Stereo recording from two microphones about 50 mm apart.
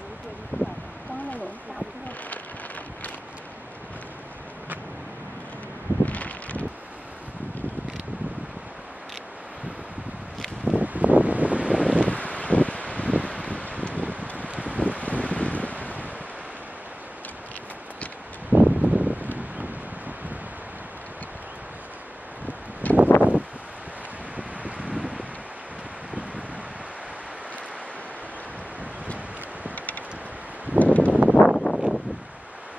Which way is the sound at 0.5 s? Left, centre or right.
Left.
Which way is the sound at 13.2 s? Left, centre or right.
Left.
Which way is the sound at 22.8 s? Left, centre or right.
Left.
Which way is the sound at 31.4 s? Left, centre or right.
Centre.